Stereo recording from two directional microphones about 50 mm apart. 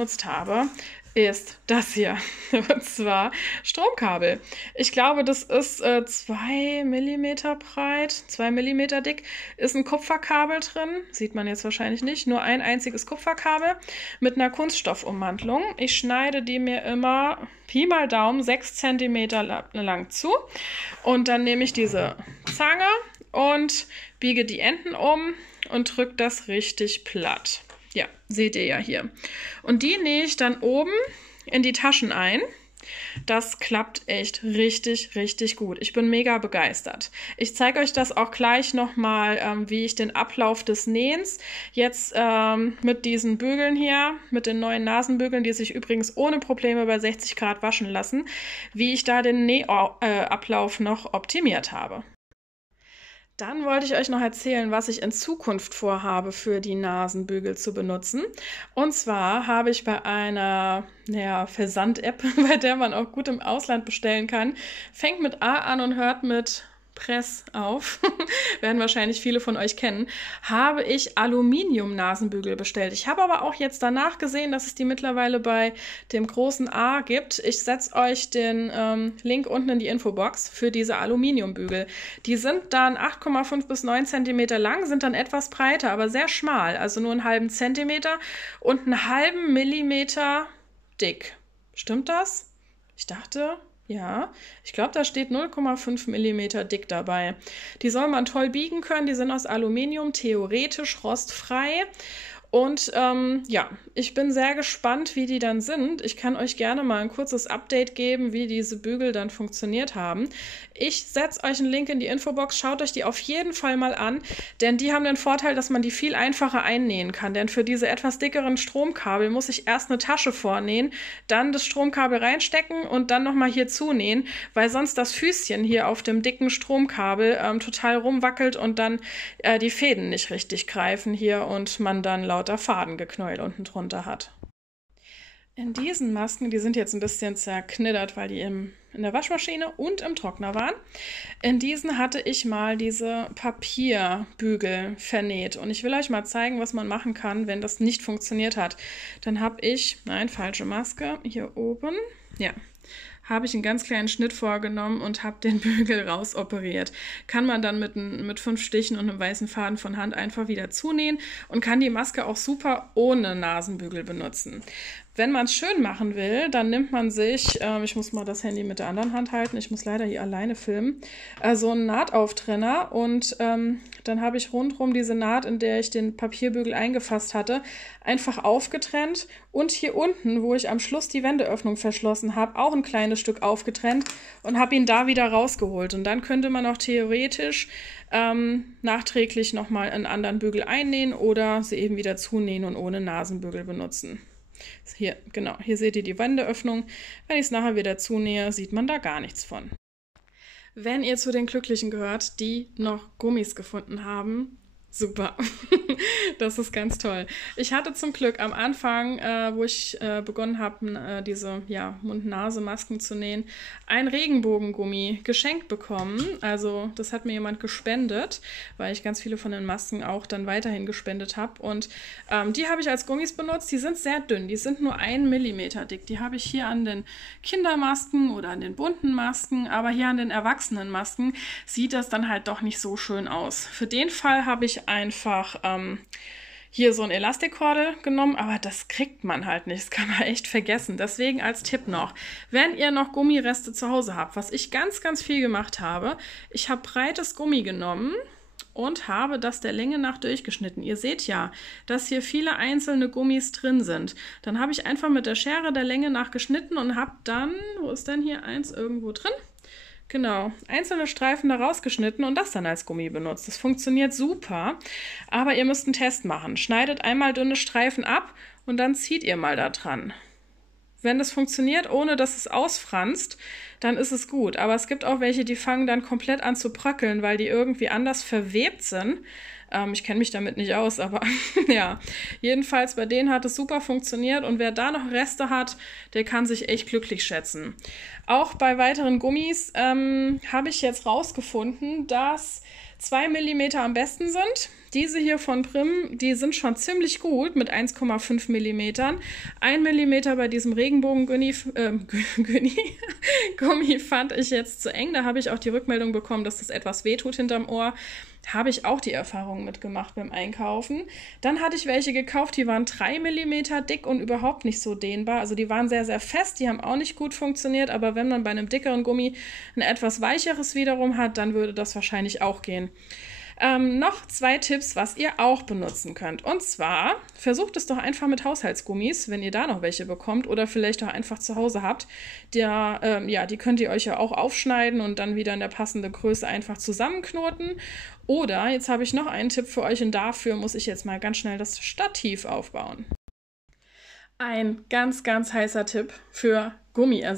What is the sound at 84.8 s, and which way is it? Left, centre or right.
A woman's voice, centre.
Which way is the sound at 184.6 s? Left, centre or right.
Left.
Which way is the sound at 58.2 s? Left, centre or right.
Right.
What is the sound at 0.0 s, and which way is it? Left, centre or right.
Speech, right.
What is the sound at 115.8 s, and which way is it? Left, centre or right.
Speech, right.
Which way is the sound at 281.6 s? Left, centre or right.
Right.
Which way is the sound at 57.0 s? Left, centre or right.
Centre.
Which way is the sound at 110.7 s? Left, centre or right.
Centre.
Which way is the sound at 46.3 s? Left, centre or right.
Right.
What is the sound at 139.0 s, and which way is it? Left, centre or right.
Speech, right.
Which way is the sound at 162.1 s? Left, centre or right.
Right.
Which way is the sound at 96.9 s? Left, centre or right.
Right.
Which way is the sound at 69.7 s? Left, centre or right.
Right.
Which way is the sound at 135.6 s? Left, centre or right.
Centre.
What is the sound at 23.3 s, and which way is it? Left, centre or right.
Speech, right.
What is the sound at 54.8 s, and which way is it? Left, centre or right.
Speech, centre.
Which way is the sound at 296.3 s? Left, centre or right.
Right.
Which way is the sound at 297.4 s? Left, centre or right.
Right.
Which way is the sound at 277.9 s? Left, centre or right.
Centre.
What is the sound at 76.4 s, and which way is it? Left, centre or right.
Speech, centre.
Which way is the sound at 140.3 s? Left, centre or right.
Right.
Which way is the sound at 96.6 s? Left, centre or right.
Centre.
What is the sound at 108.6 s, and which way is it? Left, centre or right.
Speech, centre.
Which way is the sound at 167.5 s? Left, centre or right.
Centre.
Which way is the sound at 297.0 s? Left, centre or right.
Centre.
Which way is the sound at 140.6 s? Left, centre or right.
Centre.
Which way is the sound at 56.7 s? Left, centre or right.
Right.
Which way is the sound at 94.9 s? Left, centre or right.
Centre.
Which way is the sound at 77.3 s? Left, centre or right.
Centre.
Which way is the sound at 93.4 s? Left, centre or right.
Right.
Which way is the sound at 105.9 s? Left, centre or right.
Centre.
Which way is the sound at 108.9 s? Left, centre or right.
Right.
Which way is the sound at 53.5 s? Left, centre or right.
Right.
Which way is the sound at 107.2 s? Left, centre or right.
Centre.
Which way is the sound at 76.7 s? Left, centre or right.
Right.